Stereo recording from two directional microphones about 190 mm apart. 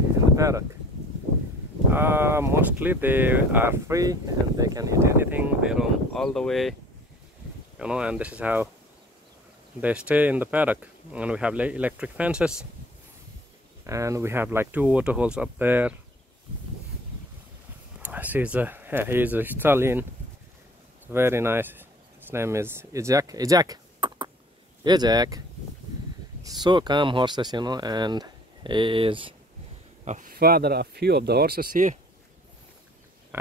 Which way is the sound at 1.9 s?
10° right (ahead or behind).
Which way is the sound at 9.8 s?
5° right (ahead or behind).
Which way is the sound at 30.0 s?
40° right (ahead or behind).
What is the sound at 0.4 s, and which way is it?
Speech, 15° right (ahead or behind).